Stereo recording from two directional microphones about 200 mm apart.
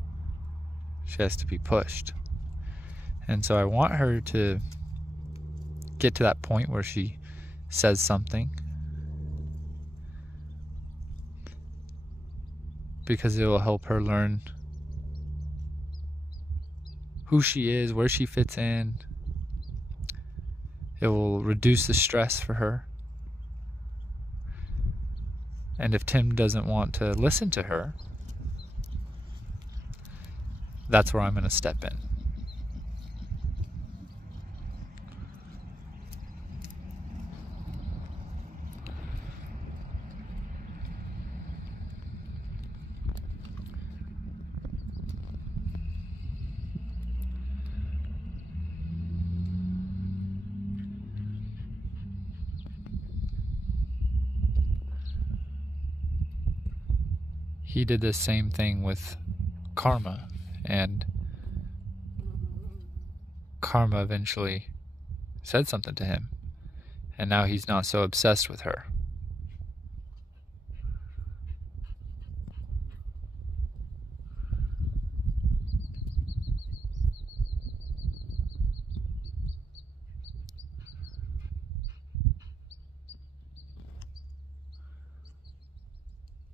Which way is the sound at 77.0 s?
70° right (ahead or behind).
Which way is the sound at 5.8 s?
10° right (ahead or behind).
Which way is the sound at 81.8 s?
20° right (ahead or behind).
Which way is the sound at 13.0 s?
10° right (ahead or behind).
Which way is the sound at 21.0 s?
10° right (ahead or behind).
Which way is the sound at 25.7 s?
10° right (ahead or behind).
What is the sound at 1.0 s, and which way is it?
Speech, 10° right (ahead or behind).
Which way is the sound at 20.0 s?
30° right (ahead or behind).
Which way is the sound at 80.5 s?
15° right (ahead or behind).